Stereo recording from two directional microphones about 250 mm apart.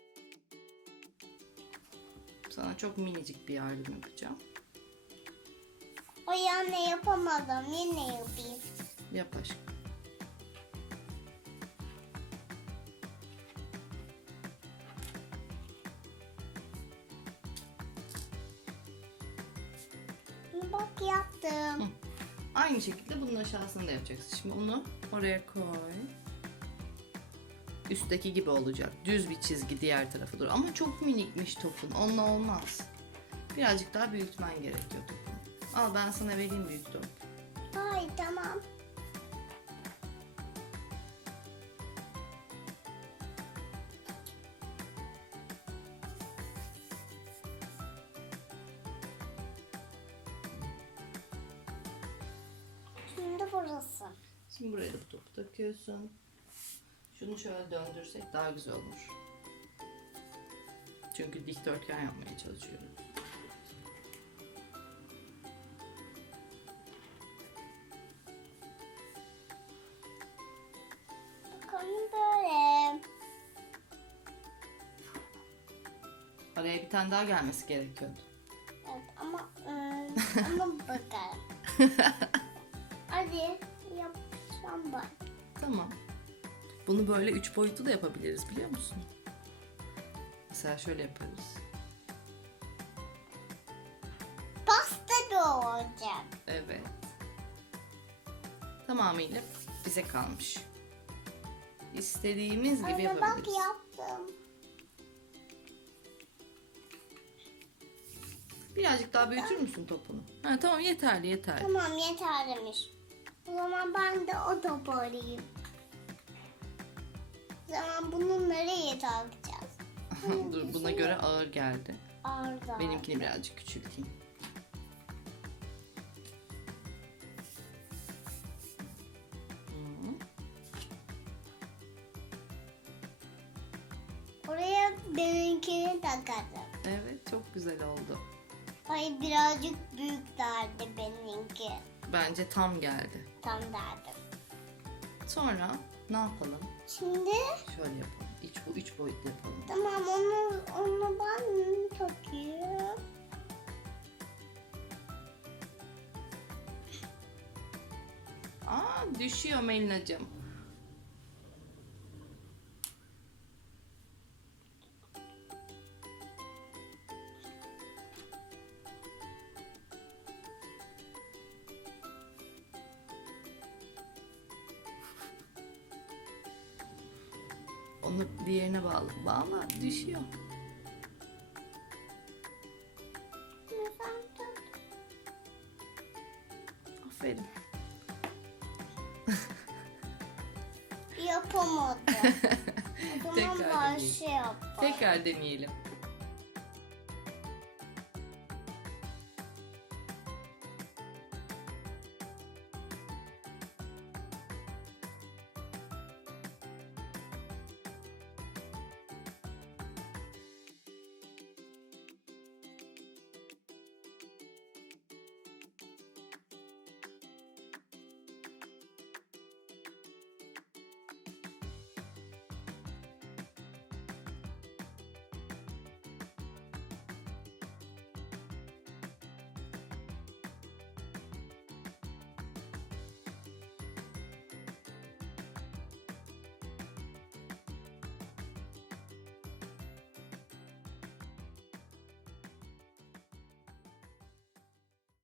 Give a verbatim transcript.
Sana çok minicik bir yardım yapacağım. O yani yapamadım. Yine yapayım. Yap aşkım. Bak yaptım. Hı. Aynı şekilde bunun aşağısını da yapacaksın. Şimdi onu oraya koy. Üstteki gibi olacak. Düz bir çizgi diğer tarafı dur. Ama çok minikmiş topun. Onunla olmaz. Birazcık daha büyütmen gerekiyor topunu. Al ben sana vereyim büyük top. Hayır tamam. Şimdi burası. Şimdi buraya da topu takıyorsun. Şunu şöyle döndürsek daha güzel olur. Çünkü dikdörtgen yapmaya çalışıyoruz. Bakalım böyle. Araya bir tane daha gelmesi gerekiyordu. Evet ama ıı, ama bakalım. Hadi yapacağım ben. Tamam. Bunu böyle üç boyutlu da yapabiliriz biliyor musun? Mesela şöyle yaparız. Pasta da olacak. Evet. Tamamıyla bize kalmış. İstediğimiz gibi Anne, yapabiliriz. Bak yaptım. Birazcık daha büyütür müsün topunu? Ha, tamam yeterli yeterli. Tamam yeterliymiş. O zaman ben de o topu alayım. O zaman bunu nereye takacağız? Dur buna göre ağır geldi. Ağır da. Benimkini birazcık küçülteyim. Hmm. Oraya benimkini takarım. Evet çok güzel oldu. Ay birazcık büyük derdi benimki. Bence tam geldi. Tam derdim. Sonra ne yapalım? Şimdi şöyle yapalım. İç bu üç boyutlu yapalım. Tamam onu onu ben takayım. Aa düşüyor Melinacığım. Onu diğerine bağla. Bağla düşüyor. Aferin. Yapamadım. O zaman Tekrar şey yapalım. Tekrar deneyelim.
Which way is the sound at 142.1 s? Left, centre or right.
Right.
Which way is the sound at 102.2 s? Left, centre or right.
Right.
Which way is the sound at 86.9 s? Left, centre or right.
Right.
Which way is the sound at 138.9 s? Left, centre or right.
Centre.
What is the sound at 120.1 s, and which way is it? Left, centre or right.
Speech, right.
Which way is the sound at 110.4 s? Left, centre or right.
Right.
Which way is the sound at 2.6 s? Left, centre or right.
Right.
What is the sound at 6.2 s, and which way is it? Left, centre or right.
A child's voice, centre.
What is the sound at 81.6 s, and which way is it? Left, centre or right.
Music, right.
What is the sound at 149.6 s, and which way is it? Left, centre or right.
Music, centre.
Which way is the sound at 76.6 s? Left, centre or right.
Right.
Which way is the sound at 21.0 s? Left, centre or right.
Centre.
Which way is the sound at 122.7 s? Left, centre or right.
Right.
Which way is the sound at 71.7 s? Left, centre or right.
Centre.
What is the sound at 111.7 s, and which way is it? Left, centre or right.
A child's voice, centre.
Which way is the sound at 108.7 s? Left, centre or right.
Right.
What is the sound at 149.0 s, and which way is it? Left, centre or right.
Speech, right.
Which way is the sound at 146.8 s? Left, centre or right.
Centre.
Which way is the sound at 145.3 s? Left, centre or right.
Right.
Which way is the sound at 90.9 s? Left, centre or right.
Right.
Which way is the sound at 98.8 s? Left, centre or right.
Right.